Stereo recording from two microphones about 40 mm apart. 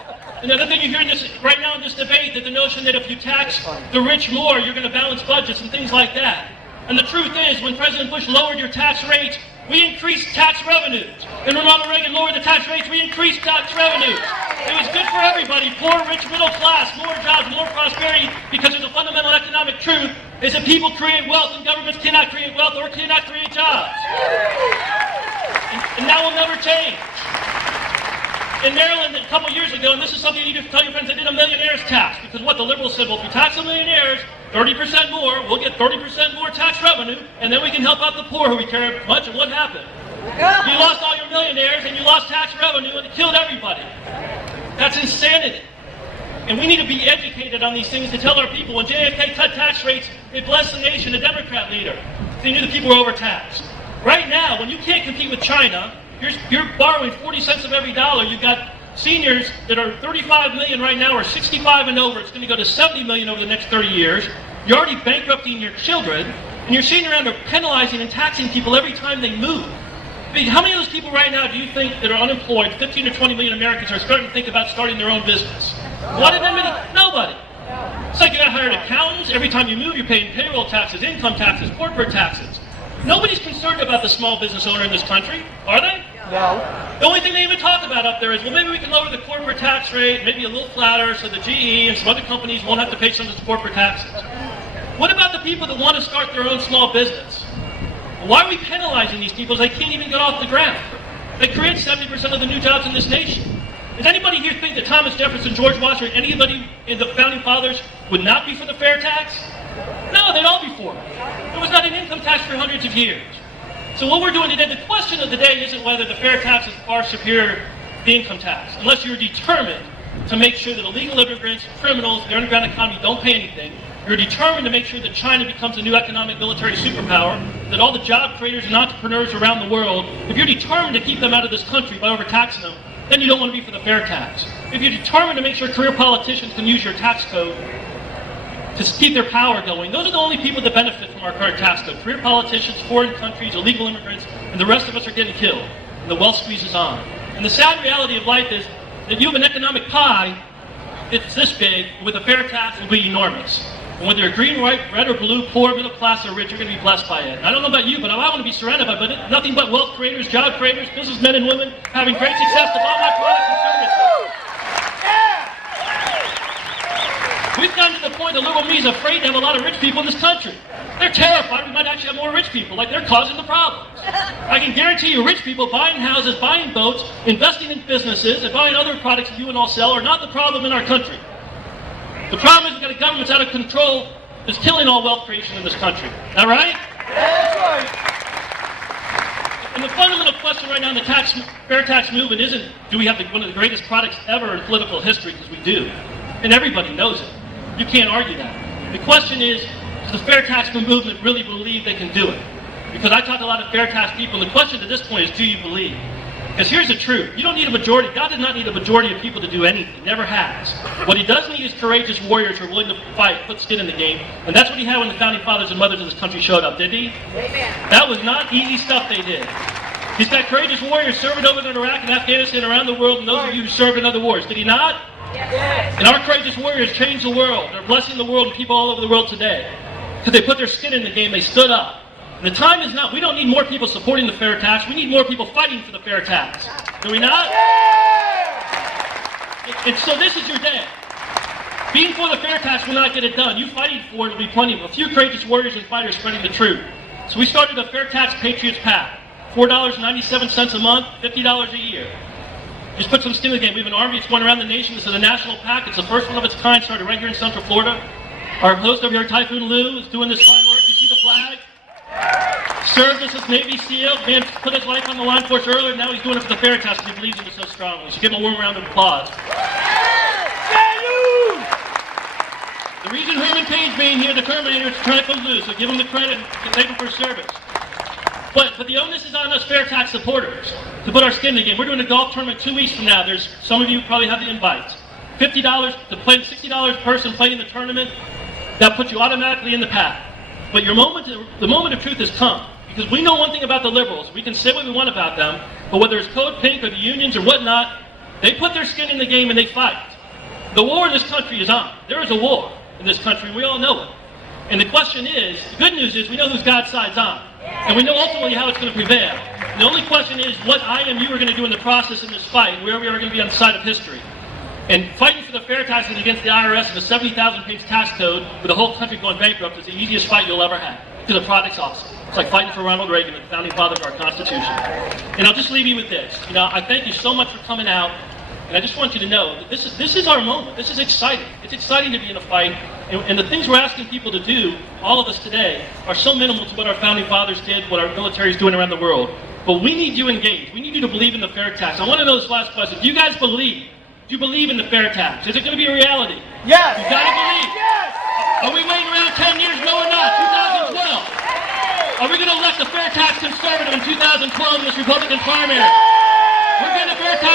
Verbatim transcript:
And I don't think you hear in this, right now in this debate, that the notion that if you tax the rich more, you're going to balance budgets and things like that. And the truth is, when President Bush lowered your tax rates, we increased tax revenues. And when Ronald Reagan lowered the tax rates, we increased tax revenues. It was good for everybody, poor, rich, middle class, more jobs, more prosperity, because there's a fundamental economic truth, is that people create wealth and governments cannot create wealth or cannot create jobs. And, and that will never change. In Maryland, a couple years ago, and this is something you need to tell your friends, they did a millionaires tax. Because what the liberals said, well, if we tax the millionaires thirty percent more, we'll get thirty percent more tax revenue, and then we can help out the poor who we care much. And what happened? You lost all your millionaires, and you lost tax revenue, and it killed everybody. That's insanity. And we need to be educated on these things to tell our people. When J F K cut tax rates, it blessed the nation, a Democrat leader. They knew the people were overtaxed. Right now, when you can't compete with China, You're, you're borrowing forty cents of every dollar. You've got seniors that are thirty-five million right now, or sixty-five and over. It's going to go to seventy million over the next thirty years. You're already bankrupting your children, and you're sitting around there penalizing and taxing people every time they move. I mean, how many of those people right now do you think that are unemployed, fifteen or twenty million Americans, are starting to think about starting their own business? What of them? Nobody. It's like you got to hire accountants. Every time you move, you're paying payroll taxes, income taxes, corporate taxes. Nobody's concerned about the small business owner in this country, are they? No. The only thing they even talk about up there is, well, maybe we can lower the corporate tax rate, maybe a little flatter, so the G E and some other companies won't have to pay some of the corporate taxes. What about the people that want to start their own small business? Why are we penalizing these people? They can't even get off the ground. They create seventy percent of the new jobs in this nation. Does anybody here think that Thomas Jefferson, George Washington, anybody in the Founding Fathers would not be for the fair tax? No, they'd all be for it. There was not an income tax for hundreds of years. So what we're doing today, the question of the day isn't whether the fair tax is far superior to the income tax, unless you're determined to make sure that illegal immigrants, criminals, the underground economy don't pay anything. You're determined to make sure that China becomes a new economic military superpower, that all the job creators and entrepreneurs around the world, if you're determined to keep them out of this country by overtaxing them, then you don't want to be for the fair tax. If you're determined to make sure career politicians can use your tax code to keep their power going, those are the only people that benefit from our current tax code. Career politicians, foreign countries, illegal immigrants, and the rest of us are getting killed. And the wealth squeeze is on. And the sad reality of life is that you have an economic pie, it's this big, with a fair tax it will be enormous. And whether you're green, white, red, or blue, poor, middle class, or rich, you're going to be blessed by it. And I don't know about you, but I want to be surrounded by but nothing but wealth creators, job creators, businessmen and women having great success with all my products and services. We've gotten to the point that little me is afraid to have a lot of rich people in this country. They're terrified we might actually have more rich people, like they're causing the problems. I can guarantee you rich people buying houses, buying boats, investing in businesses, and buying other products that you and all sell are not the problem in our country. The problem is we've got a government that's out of control that's killing all wealth creation in this country. Is that right? That's right. And the fundamental question right now in the tax, fair tax movement isn't, do we have the, one of the greatest products ever in political history? Because we do. And everybody knows it. You can't argue that. The question is, does the fair tax movement really believe they can do it? Because I talk to a lot of fair tax people, and the question at this point is, do you believe? Because here's the truth. You don't need a majority. God does not need a majority of people to do anything. Never has. What he does need is courageous warriors who are willing to fight, put skin in the game. And that's what he had when the founding fathers and mothers of this country showed up, didn't he? Amen. That was not easy stuff they did. He's got courageous warriors serving over there in Iraq and Afghanistan, around the world, and those of you who served in other wars. Did he not? Yes. And our courageous warriors changed the world. They're blessing the world and people all over the world today. Because they put their skin in the game. They stood up. The time is not, we don't need more people supporting the fair tax, we need more people fighting for the fair tax. Do we not? Yeah! And so this is your day. Being for the fair tax will not get it done. You fighting for it will be plenty of a few courageous warriors and fighters spreading the truth. So we started a Fair Tax Patriots Path. four dollars and ninety-seven cents a month, fifty dollars a year. Just put some skin in the game. We have an army that's going around the nation. This is a national pack. It's the first one of its kind, started right here in Central Florida. Our host over here, Typhoon Lou, is doing this fine work. You see the flag? Served us as Navy SEAL, man put his life on the line for us earlier, now he's doing it for the fair tax because he believes in it so strongly. So give him a warm round of applause. The reason Herman Page being here, the Terminator, is trying to come loose, so give him the credit and thank him for his service. But, but the onus is on us fair tax supporters to put our skin in the game. We're doing a golf tournament two weeks from now. There's some of you probably have the invites. fifty dollars to play, sixty dollars per person playing the tournament. That puts you automatically in the path. But your moment, the moment of truth has come. Because we know one thing about the liberals. We can say what we want about them, but whether it's Code Pink or the unions or whatnot, they put their skin in the game and they fight. The war in this country is on. There is a war in this country, and we all know it. And the question is, the good news is we know whose God's side's on. And we know ultimately how it's going to prevail. And the only question is what I and you are going to do in the process in this fight, where we are going to be on the side of history. And fighting for the fair taxes against the I R S and a seventy thousand page tax code with the whole country going bankrupt is the easiest fight you'll ever have. Because the product's awesome. It's like fighting for Ronald Reagan, the founding father of our Constitution. And I'll just leave you with this. You know, I thank you so much for coming out. And I just want you to know that this is this is our moment. This is exciting. It's exciting to be in a fight. And, and the things we're asking people to do, all of us today, are so minimal to what our founding fathers did, what our military is doing around the world. But we need you engaged. We need you to believe in the fair tax. I want to know this last question. Do you guys believe? Do you believe in the fair tax? Is it going to be a reality? Yes. You've got to believe. Yes. Are we waiting around ten years? No, we're not. twenty twelve. Are we going to elect a fair tax conservative in two thousand twelve in this Republican primary? We're going to fair tax.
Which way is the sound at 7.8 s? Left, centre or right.
Right.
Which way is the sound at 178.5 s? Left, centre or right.
Left.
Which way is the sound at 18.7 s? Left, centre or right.
Right.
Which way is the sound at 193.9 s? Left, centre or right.
Right.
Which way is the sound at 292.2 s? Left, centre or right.
Left.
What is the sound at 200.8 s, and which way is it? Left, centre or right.
A man's voice, right.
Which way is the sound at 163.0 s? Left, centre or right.
Right.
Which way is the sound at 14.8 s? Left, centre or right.
Right.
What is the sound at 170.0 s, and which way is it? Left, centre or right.
A woman's voice, left.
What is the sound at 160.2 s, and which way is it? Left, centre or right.
A man's voice, left.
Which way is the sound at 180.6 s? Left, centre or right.
Left.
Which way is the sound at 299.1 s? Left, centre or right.
Right.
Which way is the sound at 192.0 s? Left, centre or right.
Right.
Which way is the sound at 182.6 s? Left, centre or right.
Right.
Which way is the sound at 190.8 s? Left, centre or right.
Right.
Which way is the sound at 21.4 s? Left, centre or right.
Right.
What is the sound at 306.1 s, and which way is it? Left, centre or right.
A man's voice, left.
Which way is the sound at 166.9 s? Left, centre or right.
Left.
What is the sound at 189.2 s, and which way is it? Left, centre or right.
Applause, right.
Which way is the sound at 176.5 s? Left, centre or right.
Left.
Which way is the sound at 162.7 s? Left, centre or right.
Right.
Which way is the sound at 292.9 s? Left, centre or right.
Right.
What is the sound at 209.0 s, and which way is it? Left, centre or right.
A man's voice, right.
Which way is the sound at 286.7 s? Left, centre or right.
Right.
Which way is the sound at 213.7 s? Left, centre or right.
Right.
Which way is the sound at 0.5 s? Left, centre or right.
Right.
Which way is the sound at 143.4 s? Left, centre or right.
Right.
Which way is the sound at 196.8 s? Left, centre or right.
Right.